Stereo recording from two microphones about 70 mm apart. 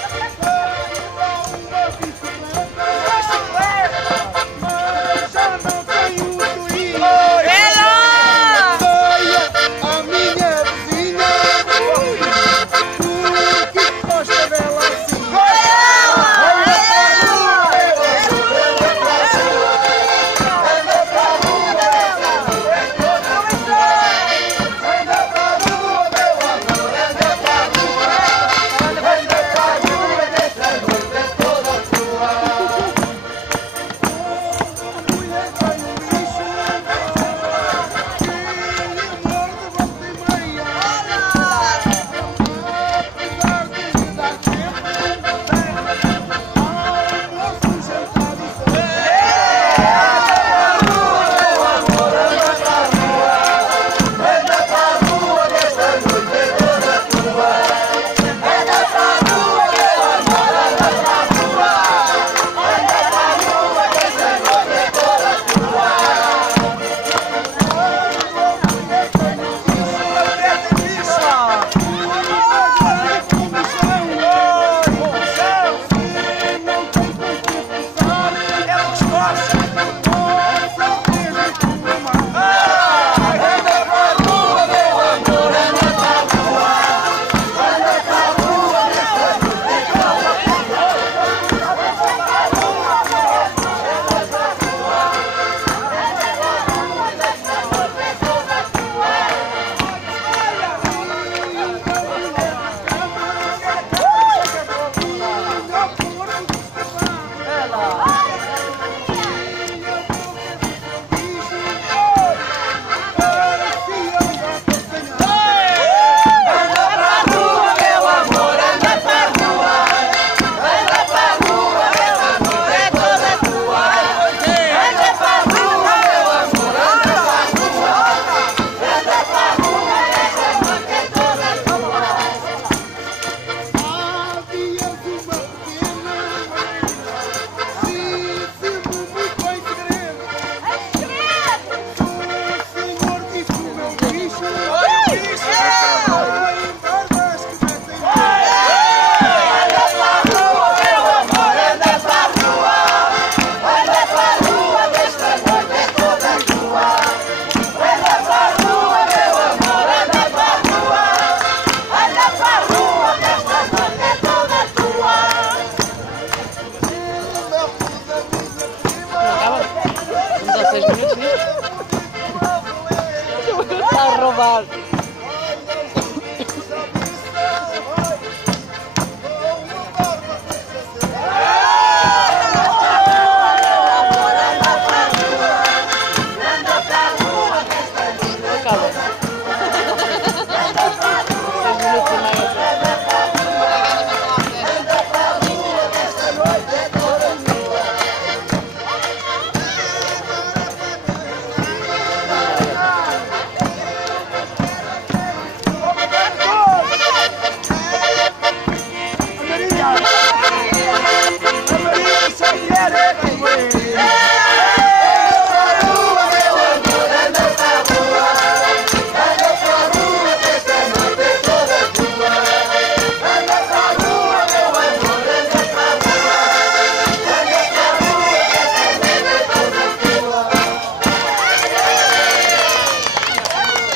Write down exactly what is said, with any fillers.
Está a roubar.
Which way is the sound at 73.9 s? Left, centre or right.
Right.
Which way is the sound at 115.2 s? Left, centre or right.
Right.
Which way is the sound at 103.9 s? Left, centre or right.
Right.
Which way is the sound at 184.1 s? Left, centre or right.
Right.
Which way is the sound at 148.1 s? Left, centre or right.
Right.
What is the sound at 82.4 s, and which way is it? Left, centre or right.
Crowd, right.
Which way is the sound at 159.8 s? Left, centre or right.
Right.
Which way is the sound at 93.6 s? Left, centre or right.
Right.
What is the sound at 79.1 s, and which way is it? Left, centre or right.
Music, right.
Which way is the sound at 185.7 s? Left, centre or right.
Right.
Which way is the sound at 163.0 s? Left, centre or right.
Right.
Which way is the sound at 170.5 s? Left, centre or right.
Left.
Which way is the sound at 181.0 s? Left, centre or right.
Right.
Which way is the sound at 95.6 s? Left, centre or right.
Right.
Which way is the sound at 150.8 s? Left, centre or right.
Right.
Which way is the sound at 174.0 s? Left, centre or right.
Left.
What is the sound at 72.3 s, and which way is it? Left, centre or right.
Music, right.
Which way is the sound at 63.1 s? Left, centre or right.
Right.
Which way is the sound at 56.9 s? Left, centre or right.
Right.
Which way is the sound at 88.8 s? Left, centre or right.
Right.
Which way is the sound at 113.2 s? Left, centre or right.
Right.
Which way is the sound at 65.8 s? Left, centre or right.
Right.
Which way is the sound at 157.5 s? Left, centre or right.
Right.